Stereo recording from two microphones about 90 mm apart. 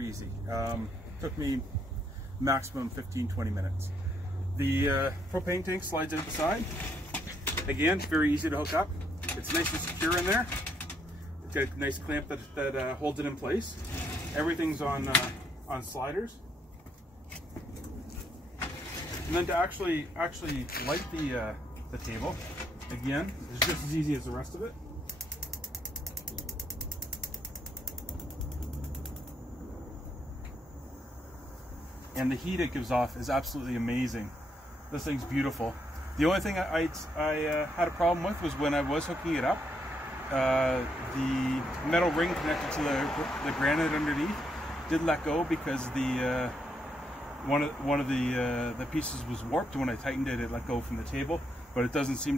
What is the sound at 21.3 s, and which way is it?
Speech, 10° right (ahead or behind).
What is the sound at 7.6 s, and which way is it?
Speech, 20° right (ahead or behind).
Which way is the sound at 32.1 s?
Centre (ahead or behind).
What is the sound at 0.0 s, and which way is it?
Speech, 35° right (ahead or behind).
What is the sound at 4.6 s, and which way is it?
Speech, 25° right (ahead or behind).